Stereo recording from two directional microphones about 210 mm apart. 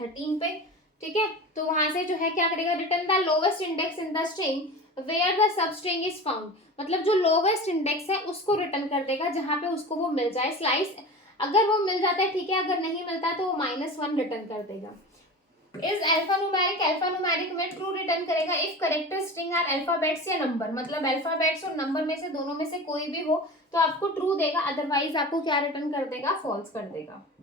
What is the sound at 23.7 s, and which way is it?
A child's voice, 10° left (ahead or behind).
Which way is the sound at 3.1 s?
25° left (ahead or behind).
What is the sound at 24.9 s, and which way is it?
A woman's voice, 20° left (ahead or behind).